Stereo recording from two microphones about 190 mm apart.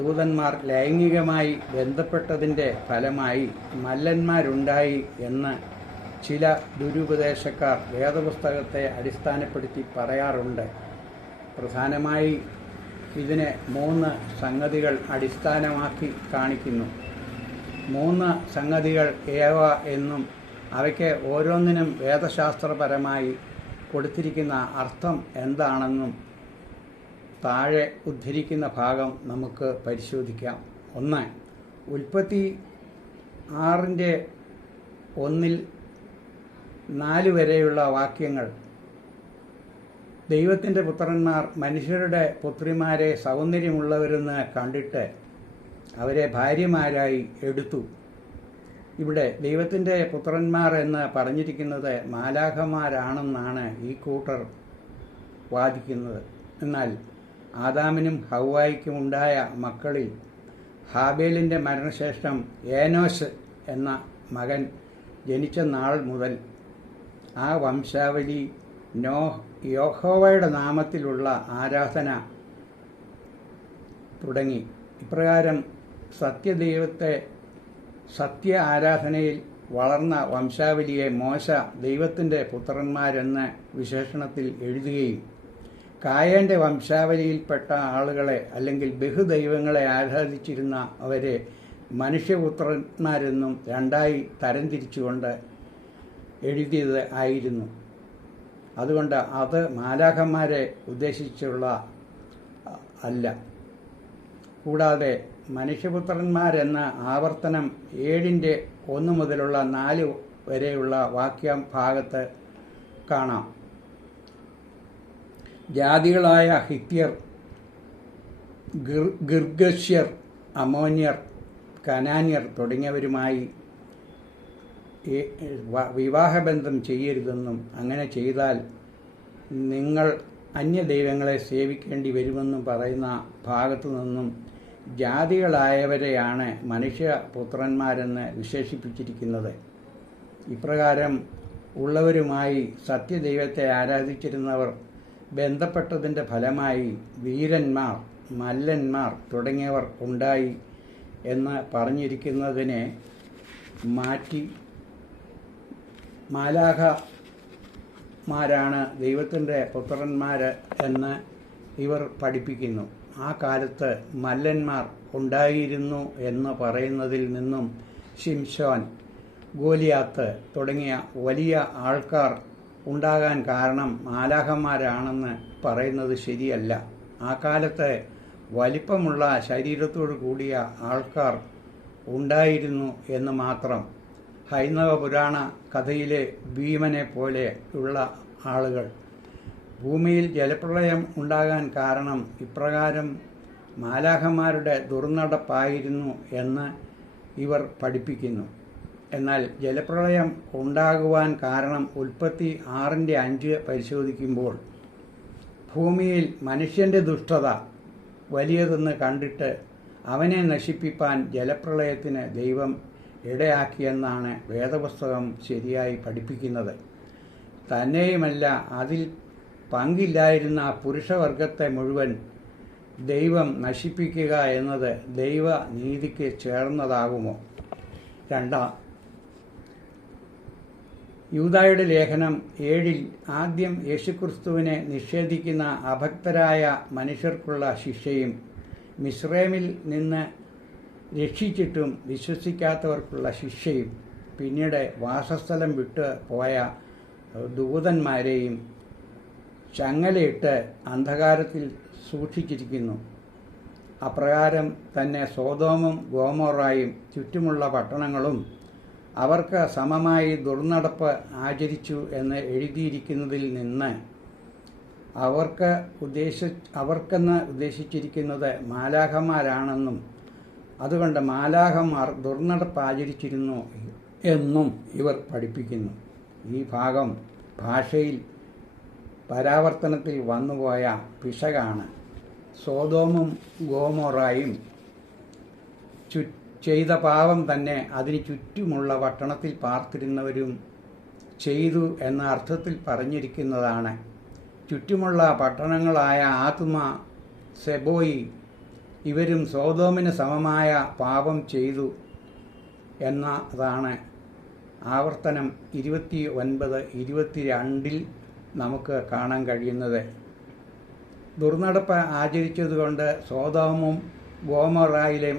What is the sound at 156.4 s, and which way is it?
Speech, 30° right (ahead or behind).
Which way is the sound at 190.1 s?
30° right (ahead or behind).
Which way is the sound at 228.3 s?
25° right (ahead or behind).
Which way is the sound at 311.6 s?
25° right (ahead or behind).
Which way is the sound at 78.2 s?
25° right (ahead or behind).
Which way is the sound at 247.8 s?
30° right (ahead or behind).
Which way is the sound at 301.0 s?
30° right (ahead or behind).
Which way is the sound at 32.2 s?
30° right (ahead or behind).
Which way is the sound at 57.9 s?
15° right (ahead or behind).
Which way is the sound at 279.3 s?
25° right (ahead or behind).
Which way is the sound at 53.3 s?
15° right (ahead or behind).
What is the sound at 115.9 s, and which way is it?
A man's voice, 25° right (ahead or behind).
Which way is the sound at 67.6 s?
25° right (ahead or behind).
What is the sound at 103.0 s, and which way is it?
A man's voice, 30° right (ahead or behind).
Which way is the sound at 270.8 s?
30° right (ahead or behind).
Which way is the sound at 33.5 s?
30° right (ahead or behind).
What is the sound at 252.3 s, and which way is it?
Speech, 30° right (ahead or behind).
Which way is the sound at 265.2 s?
30° right (ahead or behind).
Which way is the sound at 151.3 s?
25° right (ahead or behind).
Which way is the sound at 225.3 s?
30° right (ahead or behind).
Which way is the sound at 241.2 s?
30° right (ahead or behind).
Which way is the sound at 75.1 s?
30° right (ahead or behind).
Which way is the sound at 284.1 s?
25° right (ahead or behind).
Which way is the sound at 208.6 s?
30° right (ahead or behind).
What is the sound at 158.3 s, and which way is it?
A man's voice, 30° right (ahead or behind).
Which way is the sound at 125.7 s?
30° right (ahead or behind).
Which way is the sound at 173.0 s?
30° right (ahead or behind).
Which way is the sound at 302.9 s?
25° right (ahead or behind).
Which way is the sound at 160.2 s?
30° right (ahead or behind).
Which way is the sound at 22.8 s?
25° right (ahead or behind).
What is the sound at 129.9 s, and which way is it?
A man's voice, 25° right (ahead or behind).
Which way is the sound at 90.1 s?
30° right (ahead or behind).